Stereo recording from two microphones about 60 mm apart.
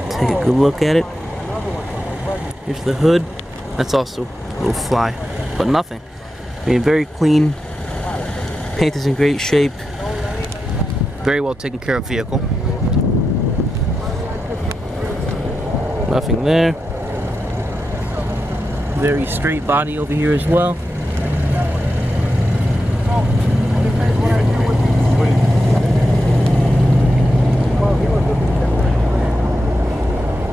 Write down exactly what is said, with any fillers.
Take a good look at it. Here's the hood. That's also a little fly, but nothing. I mean, very clean. Paint is in great shape. Very well taken care of vehicle. Nothing there. Very straight body over here as well.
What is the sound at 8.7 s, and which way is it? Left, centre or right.
Speech, centre.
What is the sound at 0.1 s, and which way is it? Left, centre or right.
Speech, centre.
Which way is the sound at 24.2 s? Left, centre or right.
Centre.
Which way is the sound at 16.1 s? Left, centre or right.
Centre.